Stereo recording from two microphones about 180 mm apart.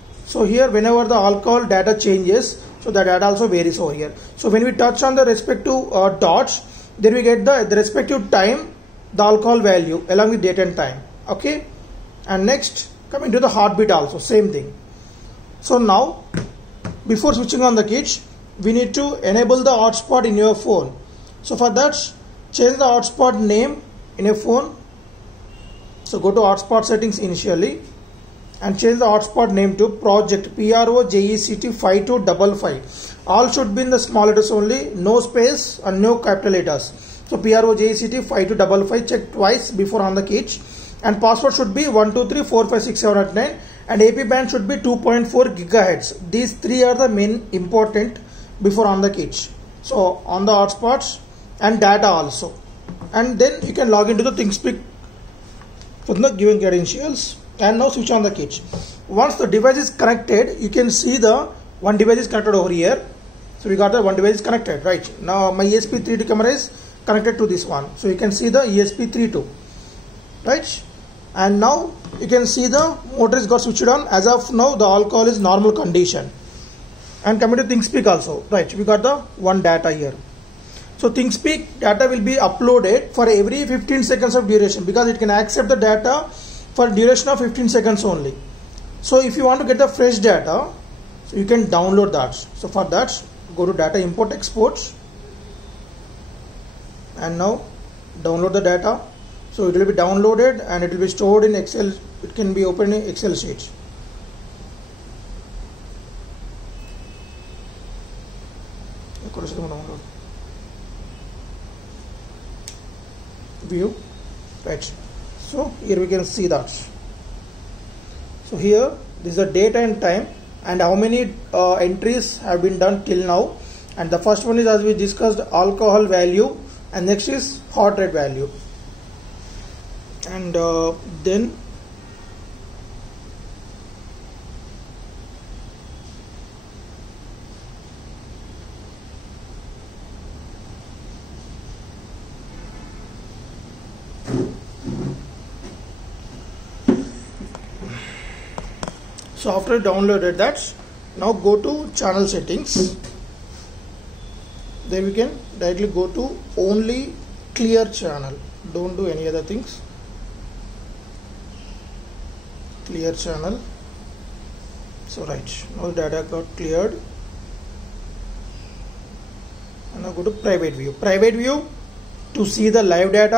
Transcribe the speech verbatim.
So here whenever the alcohol data changes, so the data also varies over here. So when we touch on the respective uh, dots, then we get the, the respective time, the alcohol value along with date and time. Okay, and next coming to the heartbeat also, same thing. So now before switching on the kits, we need to enable the hotspot in your phone. So for that, change the hotspot name in your phone. So go to hotspot settings initially and change the hotspot name to project P R O J E C T five two five five. All should be in the small letters only, no space and no capital letters. So P R O J E C T five two five five, check twice before on the kits, and password should be one two three four five six seven eight nine, and A P band should be two point four gigahertz. These three are the main important before on the kits. So on the hotspots and data also, and then you can log into the ThingSpeak for the given credentials. And now switch on the kits. Once the device is connected, you can see the one device is connected over here. So we got the one device is connected, right? Now my E S P thirty-two camera is connected to this one. So you can see the E S P thirty-two, right? And now you can see the motor is got switched on. As of now, the alcohol is normal condition. And coming to ThingSpeak also, right? We got the one data here. So ThingSpeak data will be uploaded for every fifteen seconds of duration, because it can accept the data for duration of fifteen seconds only. So if you want to get the fresh data, so you can download that. So for that, go to data import exports and now download the data. So it will be downloaded and it will be stored in Excel. It can be opened in Excel sheets. View, right? So here we can see that. So here this is the date and time and how many uh, entries have been done till now. And the first one is, as we discussed, alcohol value, and next is heart rate value. And uh, then so after you downloaded that, now go to channel settings. Then we can directly go to only clear channel. Don't do any other things. Clear channel. So right, now the data got cleared. And now go to private view. Private view to see the live data.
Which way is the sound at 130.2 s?
5° left (ahead or behind).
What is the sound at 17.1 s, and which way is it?
A man's voice, 20° left (ahead or behind).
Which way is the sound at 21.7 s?
30° left (ahead or behind).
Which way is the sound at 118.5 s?
10° left (ahead or behind).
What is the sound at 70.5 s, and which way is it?
A woman's voice, 15° left (ahead or behind).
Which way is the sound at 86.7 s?
20° left (ahead or behind).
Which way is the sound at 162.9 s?
5° left (ahead or behind).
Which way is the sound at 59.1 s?
5° left (ahead or behind).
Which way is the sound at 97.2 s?
20° left (ahead or behind).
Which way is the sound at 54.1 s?
5° left (ahead or behind).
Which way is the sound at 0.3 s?
10° left (ahead or behind).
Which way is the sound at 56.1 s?
35° left (ahead or behind).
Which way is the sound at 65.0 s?
10° left (ahead or behind).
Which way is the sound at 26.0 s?
20° left (ahead or behind).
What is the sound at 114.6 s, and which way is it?
Speech, 15° left (ahead or behind).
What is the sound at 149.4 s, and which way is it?
Speech, 5° left (ahead or behind).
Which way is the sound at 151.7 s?
15° left (ahead or behind).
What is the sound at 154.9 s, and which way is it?
Speech, 10° left (ahead or behind).